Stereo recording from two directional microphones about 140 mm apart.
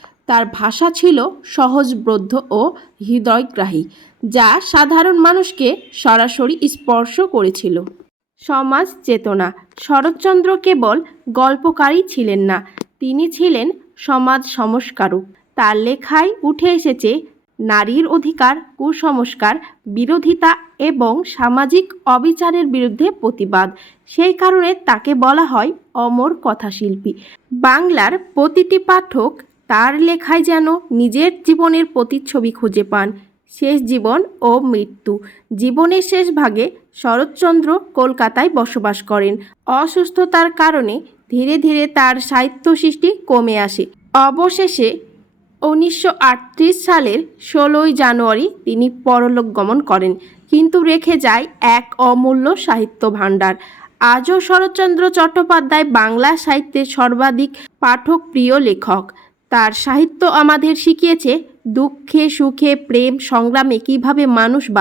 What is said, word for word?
তার ভাষা ছিল সহজবোধ্য ও হৃদয়গ্রাহী, যা সাধারণ মানুষকে সরাসরি স্পর্শ করেছিল। সমাজ চেতনা। শরৎচন্দ্র কেবল গল্পকারই ছিলেন না, তিনি ছিলেন সমাজ সংস্কারক। তার লেখায় উঠে এসেছে নারীর অধিকার, কুসংস্কার বিরোধিতা এবং সামাজিক অবিচারের বিরুদ্ধে প্রতিবাদ। সেই কারণে তাকে বলা হয় অমর কথাশিল্পী। বাংলার প্রতিটি পাঠক তার লেখায় যেন নিজের জীবনের প্রতিচ্ছবি খুঁজে পান। শেষ জীবন ও মৃত্যু। জীবনের শেষ ভাগে শরৎচন্দ্র কলকাতায় বসবাস করেন। অসুস্থতার কারণে ধীরে ধীরে তার সাহিত্য সৃষ্টি কমে আসে। অবশেষে উনিশশো আটত্রিশ সালের ষোলোই জানুয়ারি তিনি পরলোক গমন করেন, কিন্তু রেখে যায় এক অমূল্য সাহিত্য ভাণ্ডার। আজও শরৎচন্দ্র চট্টোপাধ্যায় বাংলা সাহিত্যের সর্বাধিক পাঠকপ্রিয় লেখক। তার সাহিত্য আমাদের শিখিয়েছে দুঃখে সুখে প্রেম সংগ্রামে কীভাবে মানুষ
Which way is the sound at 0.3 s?
40° right (ahead or behind).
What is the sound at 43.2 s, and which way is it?
A woman's voice, 20° right (ahead or behind).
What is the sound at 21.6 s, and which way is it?
A woman's voice, 10° right (ahead or behind).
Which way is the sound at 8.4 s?
10° right (ahead or behind).